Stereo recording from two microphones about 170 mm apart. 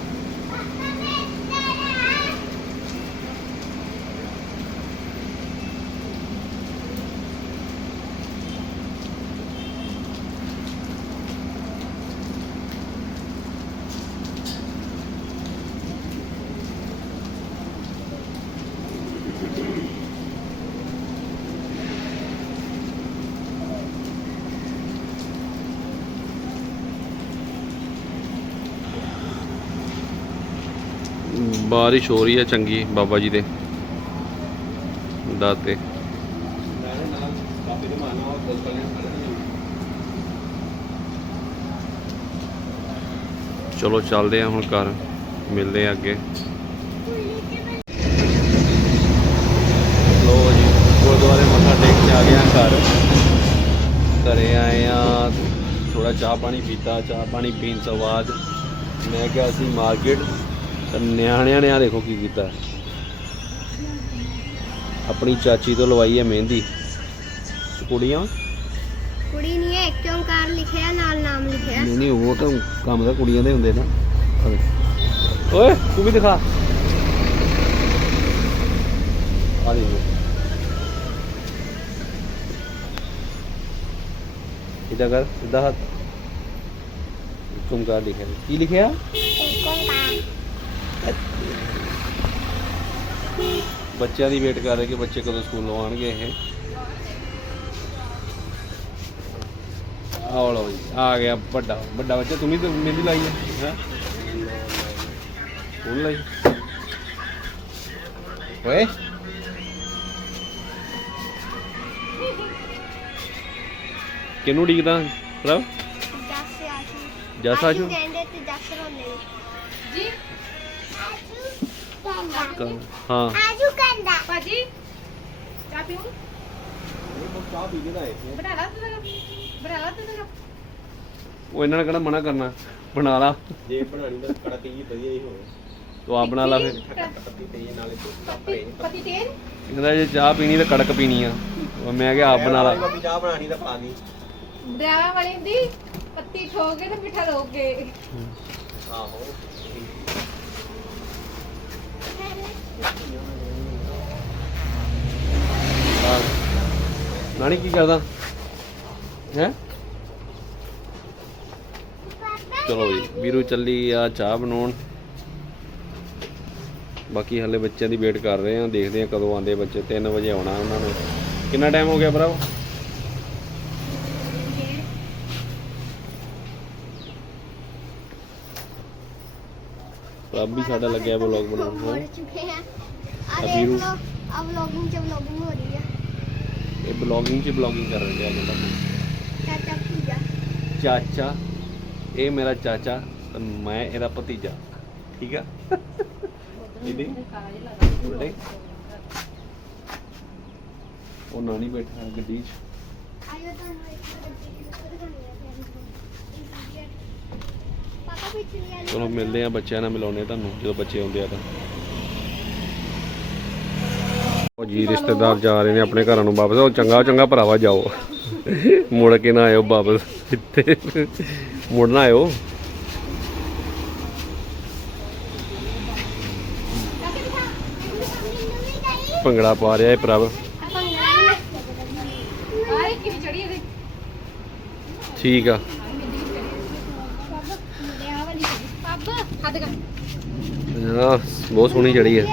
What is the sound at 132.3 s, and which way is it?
Speech, 5° left (ahead or behind).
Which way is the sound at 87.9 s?
20° left (ahead or behind).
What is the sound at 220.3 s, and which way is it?
Speech, 10° right (ahead or behind).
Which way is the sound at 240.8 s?
5° right (ahead or behind).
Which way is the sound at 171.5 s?
Centre (ahead or behind).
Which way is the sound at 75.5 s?
Centre (ahead or behind).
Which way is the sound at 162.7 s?
Centre (ahead or behind).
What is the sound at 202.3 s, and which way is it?
Speech, 25° left (ahead or behind).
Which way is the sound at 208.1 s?
5° left (ahead or behind).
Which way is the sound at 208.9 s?
Centre (ahead or behind).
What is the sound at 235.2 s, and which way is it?
Speech, 5° right (ahead or behind).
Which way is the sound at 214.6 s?
15° right (ahead or behind).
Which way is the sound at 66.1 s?
20° left (ahead or behind).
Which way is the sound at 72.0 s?
30° left (ahead or behind).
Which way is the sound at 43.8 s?
5° right (ahead or behind).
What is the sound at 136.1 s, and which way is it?
Speech, 5° left (ahead or behind).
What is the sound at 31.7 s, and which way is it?
Speech, centre (ahead or behind).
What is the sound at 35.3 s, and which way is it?
Speech, 5° right (ahead or behind).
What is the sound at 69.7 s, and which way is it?
A child's voice, 5° right (ahead or behind).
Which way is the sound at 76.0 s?
10° left (ahead or behind).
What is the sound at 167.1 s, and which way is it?
Speech, 10° right (ahead or behind).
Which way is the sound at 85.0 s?
15° left (ahead or behind).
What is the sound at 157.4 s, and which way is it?
Speech, 20° left (ahead or behind).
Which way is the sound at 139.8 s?
10° left (ahead or behind).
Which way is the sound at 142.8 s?
15° right (ahead or behind).